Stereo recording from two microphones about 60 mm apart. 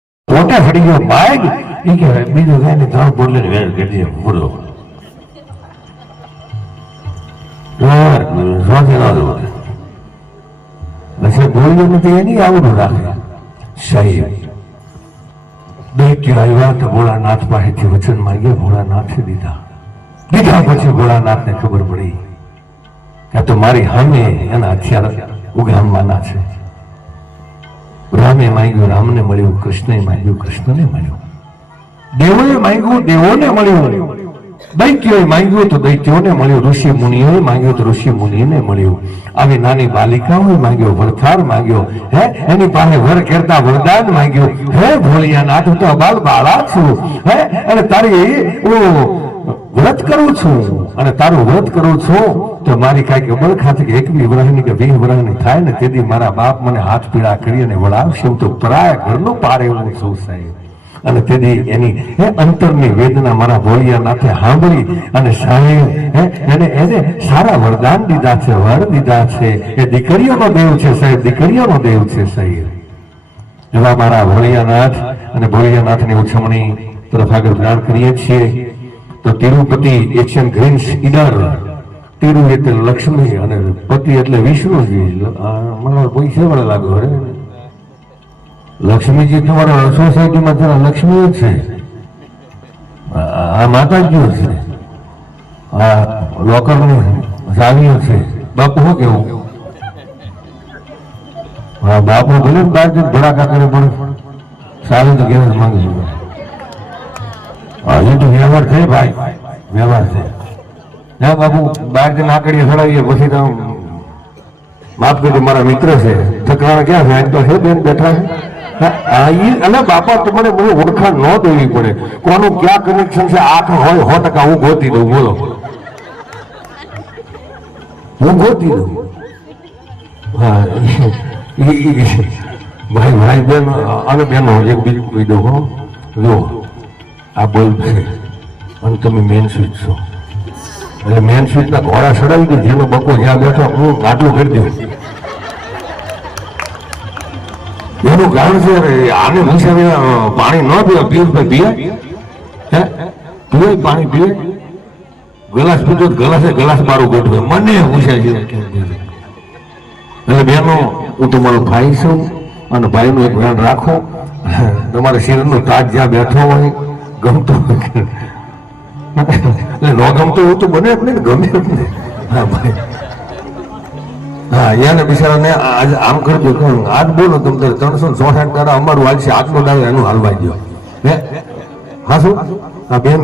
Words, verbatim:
મોટા ફરી ગયો ભાગ એ કે બીજું કઈ ને ત્રણ બોલે વેર કરી દે પૂરો પછી બોલ્યું નથી એની આવડું રાખે સાહેબ દૈત્ય આવ્યા તો ભોળાનાથ પાસેથી વચન માંગ્યા ભોળાનાથે દીધા દીધા પછી ભોળાનાથ ને ખબર પડી કે તો મારી સામે એના હથિયાર ઉગામવાના છે રામે માંગ્યું રામને મળ્યું કૃષ્ણે માંગ્યું કૃષ્ણને મળ્યું દેવોએ માંગ્યું દેવોને મળ્યું દૈત્યોએ માંગ્યું તો દૈત્યોને મળ્યું ઋષિ મુનિઓએ માંગ્યું તો ઋષિ મુનિને મળ્યું આવી નાની બાલિકાઓએ માંગ્યો વરથાર માંગ્યો હે એની પાસે વર કરતા વરદાન માંગ્યું હે ભોળિયાનાથ હું તો અબાલ બાળા છું હે અને તારી વ્રત કરું છું અને તારું વ્રત કરું છું તો મારી કાંઈક અબળ ખાતે કે એકવી વર્ષની કે વીસ વર્ષની થાય ને તેથી મારા બાપ મને હાથ પીળા કરી અને વળાવશે હું તો પરાય ઘરનું પારે હું છું સાહેબ અને તેથી એની અંતરની વેદના મારા ભોળિયાનાથે સાંભળી અને સાહેબ એને એને સારા વરદાન દીધા છે વર દીધા છે એ દીકરીઓનો દેવ છે સાહેબ દીકરીઓનો દેવ છે સાહેબ એવા મારા ભોળિયાનાથ અને ભોળિયાનાથની ઉછમણી તરફ આગળ પ્રયાણ કરીએ છીએ તો તિરુપતિ એશિયન ગ્રીન્સ ઈડર તિરુ એટલે લક્ષ્મી અને પતિ એટલે વિષ્ણુજી મને પૈસા વડે લાગો અરે લક્ષ્મીજી તમારા સોસાયટીમાં જરા લક્ષ્મી જ છે આ માતાજીઓ છે આ લોકરની સાવીઓ છે બાપુ શું કેવું હા બાપુ ભલે બાજુ ભડાકા કરે પણ સારી તો ઘેર માંગી હા એ તો વ્યવહાર છે ભાઈ વ્યવહાર છે ના બાપુ બહાર થી નાકડીએ સડાવીએ પછી તો માફ કરજો મારા મિત્ર છે ઠકાણા ક્યાં છે તો છે બેન બેઠા છે અને બાપા તમારે મને ઓળખાણ ન દેવી પડે કોનું ક્યાં કનેક્શન છે આંખ હોય સો ટકા હું ગોતી દઉં બોલો હું ગોતી દઉં હા ભાઈ ભાઈ બેન અને બેનો એક બીજું કહી દઉં હો જો આ બલ્બ છે અને તમે મેન સ્વિચ છો એટલે મેન સ્વિચ ના ઘોડા સડાવી દો જેનો બકો જ્યાં બેઠો હું આટલું કરી દઉં એનું કારણ છે આને પૂછે પાણી ન પીવે પીવું પીવે હે પીવે પાણી પીવે ગલાસ પીતો ગલાસે ગલાસ મારું ગોઠવે મને પૂછે છે એટલે બેનો હું તમારો ભાઈ છું અને ભાઈનું એક ધ્યાન રાખો તમારે શરીરનો તાજ જ્યાં બેઠો હોય ગમતો એટલે ન ગમતો એવું તો બને જ નહીં ગમે જ નહીં હા ભાઈ હા એને બિચારાને આજ આમ કરજો કે આજ બોલો તમે તારે ત્રણસો ને ચોસાઠ તારા અમારું હાલ છે આટલો દાડો એનું હાલવા દો હે હા શું હા બેન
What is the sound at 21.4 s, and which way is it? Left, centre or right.
A man's voice, left.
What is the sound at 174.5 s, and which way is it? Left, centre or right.
A man's voice, left.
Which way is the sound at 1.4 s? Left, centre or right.
Left.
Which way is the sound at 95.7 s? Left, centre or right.
Centre.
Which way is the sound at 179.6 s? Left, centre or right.
Left.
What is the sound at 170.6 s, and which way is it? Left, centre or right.
A man's voice, left.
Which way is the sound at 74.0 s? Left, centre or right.
Centre.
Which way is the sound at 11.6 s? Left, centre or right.
Centre.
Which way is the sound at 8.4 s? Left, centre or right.
Left.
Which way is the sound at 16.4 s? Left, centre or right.
Centre.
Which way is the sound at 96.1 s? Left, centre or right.
Left.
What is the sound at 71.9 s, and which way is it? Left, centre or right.
A man's voice, left.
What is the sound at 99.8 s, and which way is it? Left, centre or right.
Music, left.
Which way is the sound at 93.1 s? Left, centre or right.
Left.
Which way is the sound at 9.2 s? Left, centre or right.
Left.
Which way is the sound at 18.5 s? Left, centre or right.
Left.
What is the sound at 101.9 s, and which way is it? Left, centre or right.
A man's voice, centre.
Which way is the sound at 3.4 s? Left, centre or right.
Left.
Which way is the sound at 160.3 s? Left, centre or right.
Centre.